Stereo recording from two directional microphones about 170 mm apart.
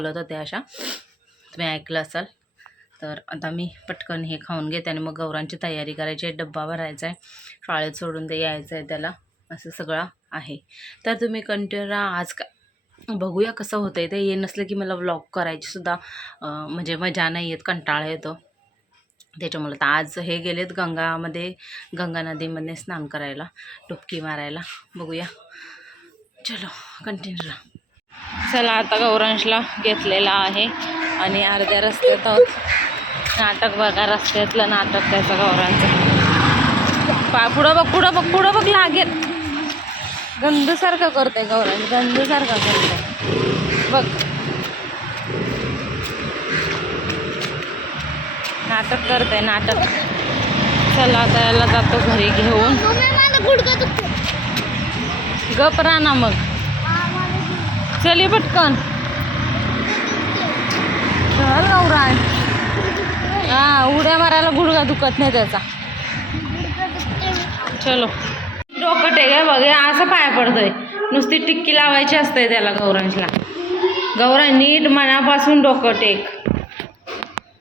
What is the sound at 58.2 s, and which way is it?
Vehicle, 5° left (ahead or behind).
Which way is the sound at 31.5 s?
25° right (ahead or behind).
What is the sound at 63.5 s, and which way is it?
A woman's voice, 20° right (ahead or behind).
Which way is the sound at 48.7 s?
15° right (ahead or behind).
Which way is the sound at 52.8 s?
55° left (ahead or behind).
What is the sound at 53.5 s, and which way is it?
Speech, 30° left (ahead or behind).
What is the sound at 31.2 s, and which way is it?
Speech, 10° right (ahead or behind).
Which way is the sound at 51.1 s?
Centre (ahead or behind).